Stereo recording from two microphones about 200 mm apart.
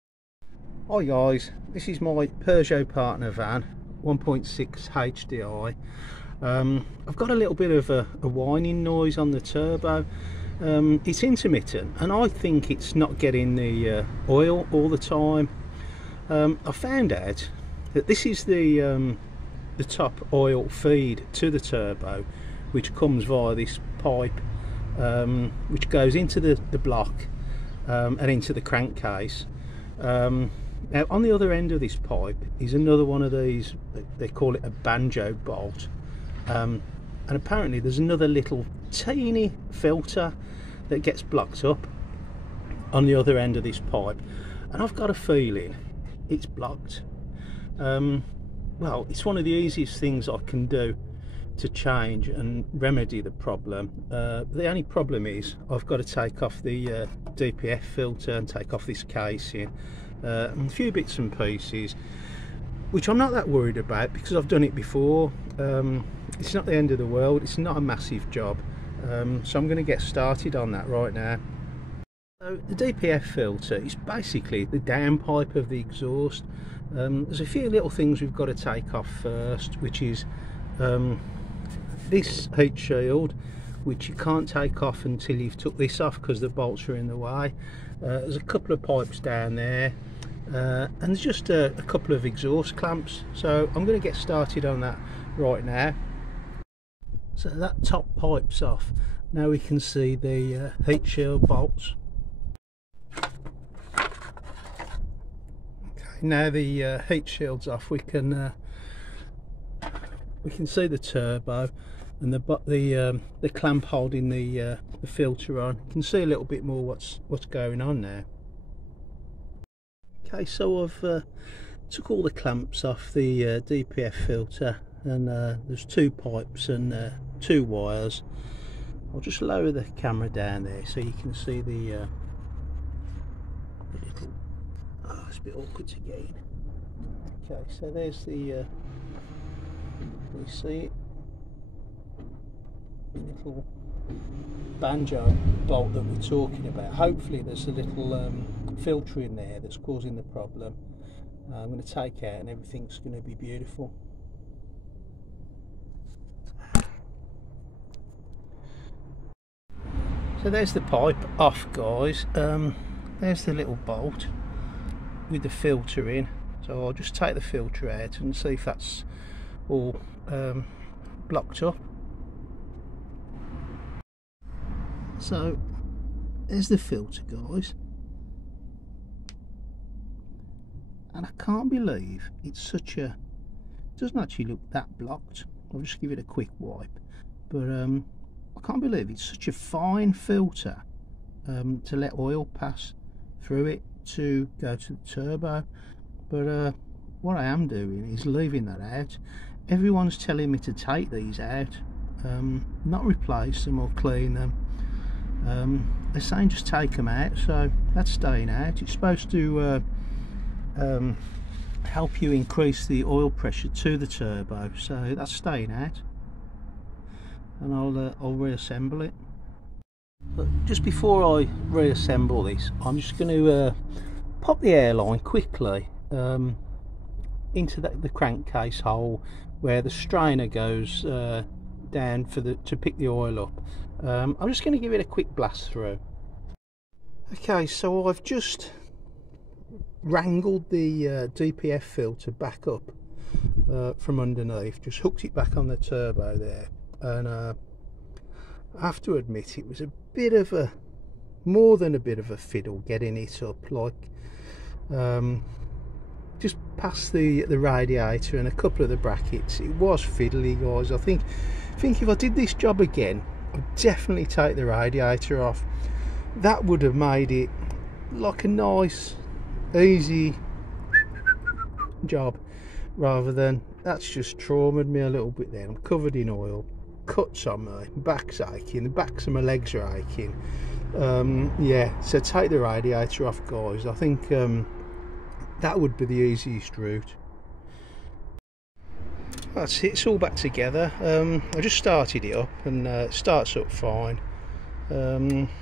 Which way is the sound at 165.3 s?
5° right (ahead or behind).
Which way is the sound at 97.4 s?
5° right (ahead or behind).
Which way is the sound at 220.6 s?
15° left (ahead or behind).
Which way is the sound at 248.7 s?
5° right (ahead or behind).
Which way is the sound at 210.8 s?
Centre (ahead or behind).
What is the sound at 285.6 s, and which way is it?
Speech, 5° right (ahead or behind).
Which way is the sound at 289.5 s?
Centre (ahead or behind).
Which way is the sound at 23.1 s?
10° left (ahead or behind).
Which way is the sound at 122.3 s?
Centre (ahead or behind).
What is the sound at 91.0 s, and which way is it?
Speech, centre (ahead or behind).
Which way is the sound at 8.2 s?
15° left (ahead or behind).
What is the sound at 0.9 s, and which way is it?
Speech, 5° left (ahead or behind).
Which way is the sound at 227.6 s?
10° left (ahead or behind).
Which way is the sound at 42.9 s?
10° left (ahead or behind).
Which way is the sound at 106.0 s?
Centre (ahead or behind).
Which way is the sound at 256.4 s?
5° right (ahead or behind).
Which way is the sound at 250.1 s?
Centre (ahead or behind).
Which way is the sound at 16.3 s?
Centre (ahead or behind).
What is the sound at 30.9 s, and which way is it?
A man's voice, 5° left (ahead or behind).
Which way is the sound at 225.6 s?
15° left (ahead or behind).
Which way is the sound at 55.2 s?
5° right (ahead or behind).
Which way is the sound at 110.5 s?
10° right (ahead or behind).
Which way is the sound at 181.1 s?
Centre (ahead or behind).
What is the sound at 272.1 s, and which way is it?
Speech, 5° right (ahead or behind).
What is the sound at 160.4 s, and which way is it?
Speech, centre (ahead or behind).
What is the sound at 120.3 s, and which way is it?
Speech, centre (ahead or behind).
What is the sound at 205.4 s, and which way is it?
Speech, 5° left (ahead or behind).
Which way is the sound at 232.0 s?
Centre (ahead or behind).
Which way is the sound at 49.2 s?
5° left (ahead or behind).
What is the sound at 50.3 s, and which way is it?
Speech, 20° left (ahead or behind).